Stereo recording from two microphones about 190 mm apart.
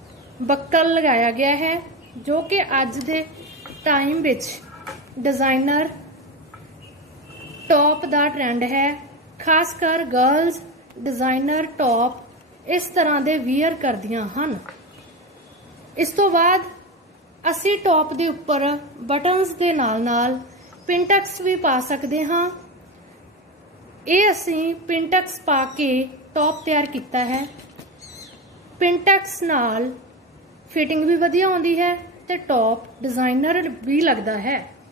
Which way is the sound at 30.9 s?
40° right (ahead or behind).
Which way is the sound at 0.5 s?
40° right (ahead or behind).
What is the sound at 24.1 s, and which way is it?
A woman's voice, 40° right (ahead or behind).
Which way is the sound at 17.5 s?
35° right (ahead or behind).